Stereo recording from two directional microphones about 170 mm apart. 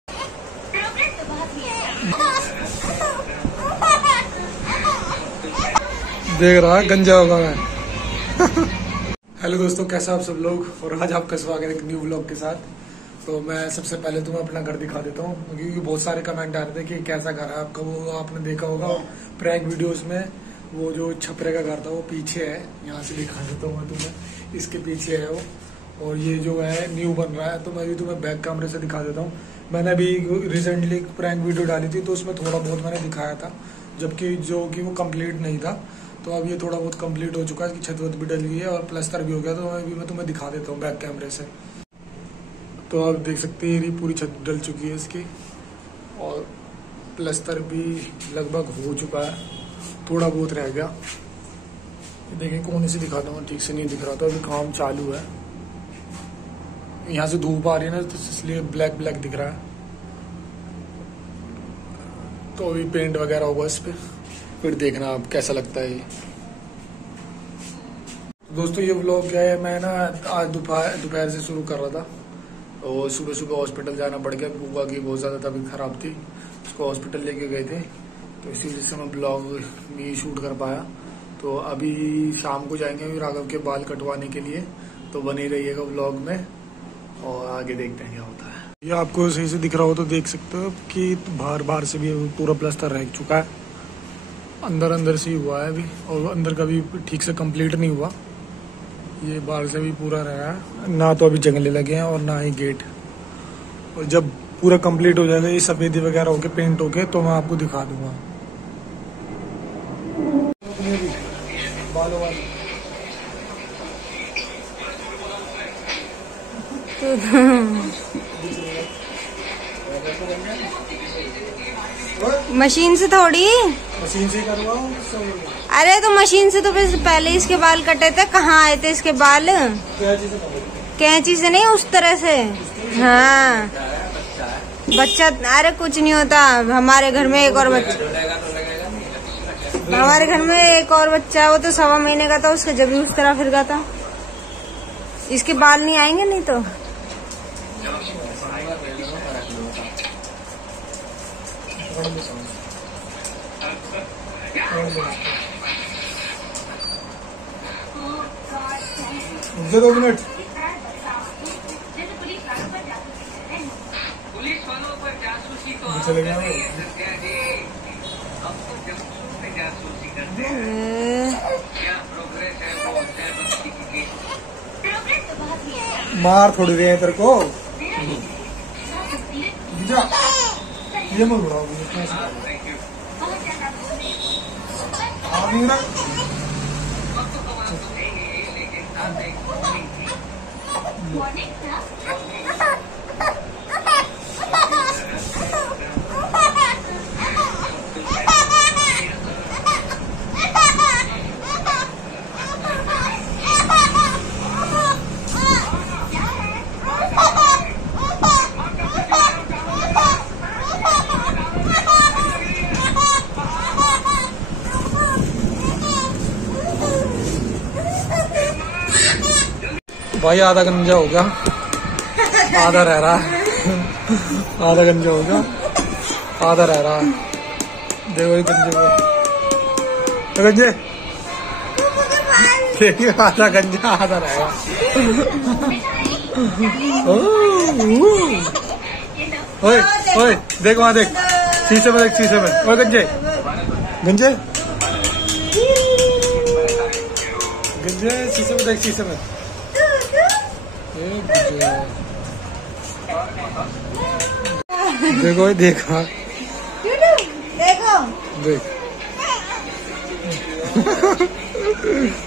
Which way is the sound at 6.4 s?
Centre (ahead or behind).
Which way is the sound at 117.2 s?
10° right (ahead or behind).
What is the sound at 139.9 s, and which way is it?
A man's voice, 15° left (ahead or behind).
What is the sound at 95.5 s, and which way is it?
A man's voice, 5° right (ahead or behind).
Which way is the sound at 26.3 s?
10° right (ahead or behind).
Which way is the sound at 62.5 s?
5° left (ahead or behind).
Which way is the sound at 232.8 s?
10° left (ahead or behind).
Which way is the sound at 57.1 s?
Centre (ahead or behind).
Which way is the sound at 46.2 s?
5° right (ahead or behind).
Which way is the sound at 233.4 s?
5° left (ahead or behind).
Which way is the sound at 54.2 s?
10° left (ahead or behind).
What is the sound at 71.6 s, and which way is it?
Speech, 10° left (ahead or behind).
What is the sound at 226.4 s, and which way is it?
Speech, 5° left (ahead or behind).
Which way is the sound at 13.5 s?
Centre (ahead or behind).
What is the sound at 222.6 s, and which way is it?
A man's voice, 5° left (ahead or behind).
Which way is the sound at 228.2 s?
5° left (ahead or behind).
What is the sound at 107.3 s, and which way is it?
A man's voice, 5° right (ahead or behind).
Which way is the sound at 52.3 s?
10° left (ahead or behind).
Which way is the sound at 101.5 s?
10° right (ahead or behind).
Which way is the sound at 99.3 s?
10° left (ahead or behind).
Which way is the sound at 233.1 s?
20° left (ahead or behind).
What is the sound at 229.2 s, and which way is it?
Siren, 45° left (ahead or behind).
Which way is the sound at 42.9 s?
5° left (ahead or behind).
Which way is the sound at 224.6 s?
30° left (ahead or behind).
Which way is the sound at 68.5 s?
10° left (ahead or behind).